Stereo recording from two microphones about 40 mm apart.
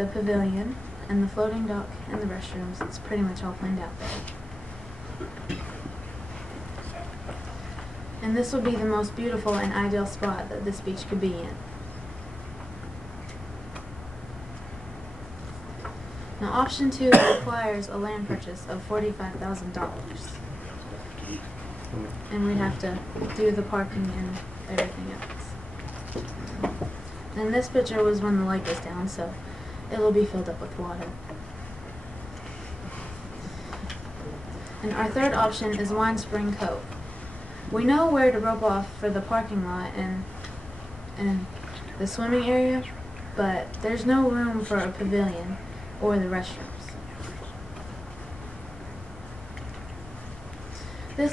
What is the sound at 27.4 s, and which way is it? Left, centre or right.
A woman's voice, centre.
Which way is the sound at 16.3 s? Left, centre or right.
Centre.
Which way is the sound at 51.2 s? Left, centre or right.
Centre.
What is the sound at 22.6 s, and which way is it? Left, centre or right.
Speech, centre.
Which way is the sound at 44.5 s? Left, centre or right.
Left.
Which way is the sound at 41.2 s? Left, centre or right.
Centre.